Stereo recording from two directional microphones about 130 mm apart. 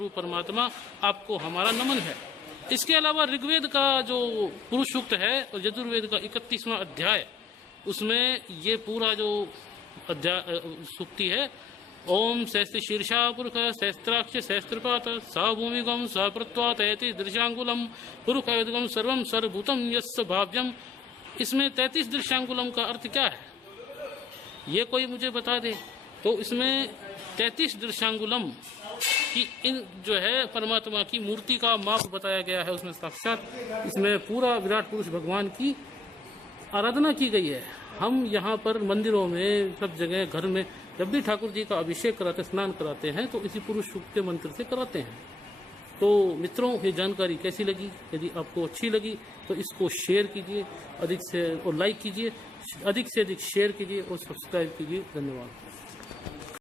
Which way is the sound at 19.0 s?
20° right (ahead or behind).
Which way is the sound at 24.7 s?
20° right (ahead or behind).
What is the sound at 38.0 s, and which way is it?
A man's voice, 10° right (ahead or behind).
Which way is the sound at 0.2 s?
15° right (ahead or behind).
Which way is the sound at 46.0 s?
5° right (ahead or behind).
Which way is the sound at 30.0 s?
20° right (ahead or behind).